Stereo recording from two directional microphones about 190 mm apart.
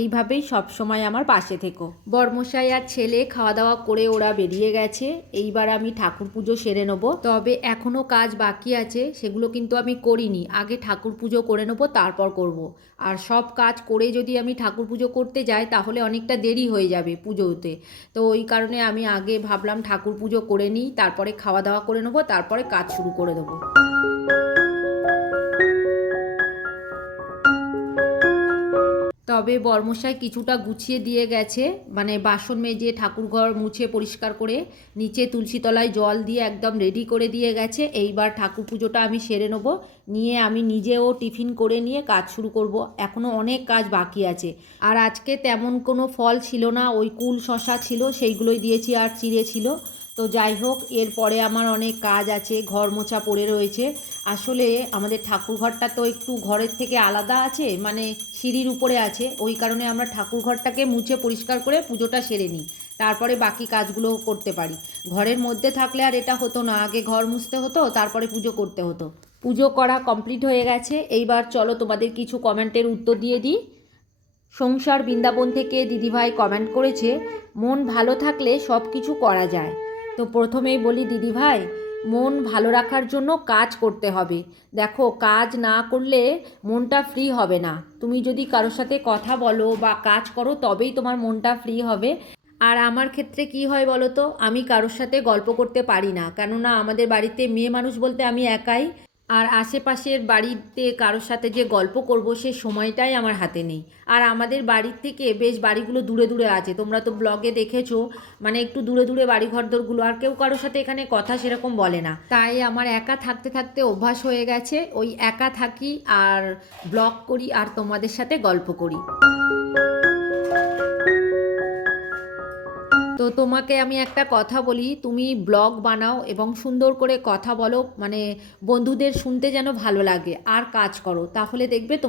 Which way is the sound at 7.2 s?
50° left (ahead or behind).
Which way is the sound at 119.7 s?
Centre (ahead or behind).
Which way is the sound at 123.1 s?
50° left (ahead or behind).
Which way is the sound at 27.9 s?
Centre (ahead or behind).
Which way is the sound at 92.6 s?
45° left (ahead or behind).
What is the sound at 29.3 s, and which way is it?
A woman's voice, 55° left (ahead or behind).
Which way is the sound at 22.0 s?
55° left (ahead or behind).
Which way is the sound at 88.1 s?
20° left (ahead or behind).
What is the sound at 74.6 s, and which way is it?
A woman's voice, 15° left (ahead or behind).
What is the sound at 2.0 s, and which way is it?
A woman's voice, 50° left (ahead or behind).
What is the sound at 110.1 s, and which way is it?
Speech, 40° left (ahead or behind).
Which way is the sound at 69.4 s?
25° left (ahead or behind).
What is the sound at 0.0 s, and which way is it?
A woman's voice, 40° left (ahead or behind).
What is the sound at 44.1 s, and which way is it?
Speech, 40° left (ahead or behind).